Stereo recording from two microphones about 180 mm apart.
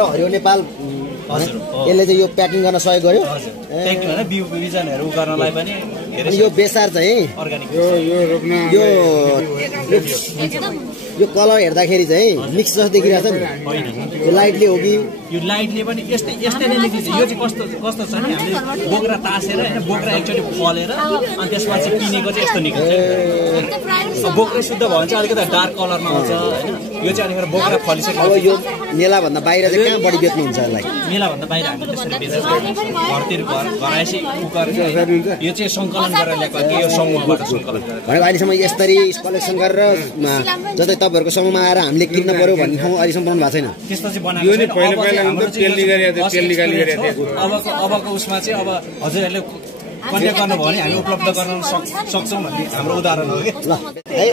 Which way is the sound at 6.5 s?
75° left (ahead or behind).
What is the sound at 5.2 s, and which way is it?
A man's voice, 15° left (ahead or behind).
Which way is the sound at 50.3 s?
15° left (ahead or behind).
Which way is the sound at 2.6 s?
65° left (ahead or behind).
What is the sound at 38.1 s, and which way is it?
A man's voice, 85° left.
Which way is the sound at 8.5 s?
75° left (ahead or behind).